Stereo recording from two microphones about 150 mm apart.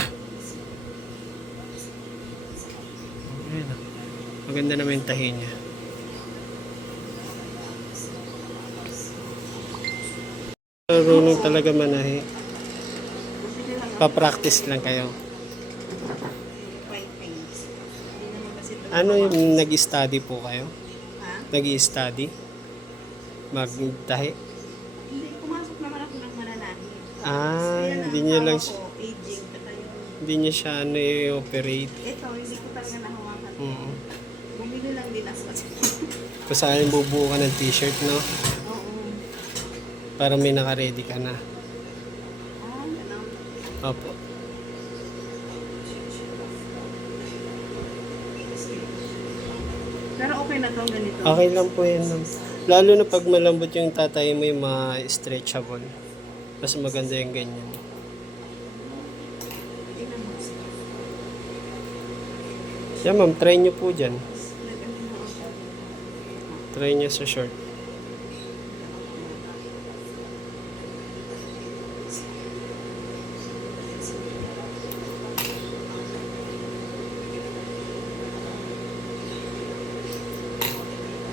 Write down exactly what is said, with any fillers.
Ayan. Maganda naman yung tahi niya. Marunong talaga manahi. Pa-practice lang kayo. Ano yung nag-study po kayo? Nag-i-study? Magtahi? Hindi, pumasok naman ako ng mananahi. Ah, hindi niya lang siya. Hindi niya siya ano i-operate. Ito, hindi ko talaga nahawakan. Mm-hmm. Bumili lang din ako. Kung saan bubuo ka ng t-shirt, no? Oo. Para may naka-ready ka na. Ah, gano'n. Opo. Pero okay na to ganito? Okay lang po yan. Lalo na pag malambot yung tatay mo yung mga stretchable. Mas maganda yung ganyan. Yan ma'am, try nyo po dyan. Try nyo sa short.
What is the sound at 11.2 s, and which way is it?
A man's voice, 5° left (ahead or behind).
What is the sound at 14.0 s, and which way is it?
A man's voice, 15° left (ahead or behind).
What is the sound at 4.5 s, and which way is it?
Speech, 25° left (ahead or behind).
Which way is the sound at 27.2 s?
20° left (ahead or behind).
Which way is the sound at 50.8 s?
15° left (ahead or behind).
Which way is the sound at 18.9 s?
20° left (ahead or behind).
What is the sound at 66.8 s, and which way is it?
Speech, 10° left (ahead or behind).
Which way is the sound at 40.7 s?
20° left (ahead or behind).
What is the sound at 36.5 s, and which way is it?
Speech, 15° left (ahead or behind).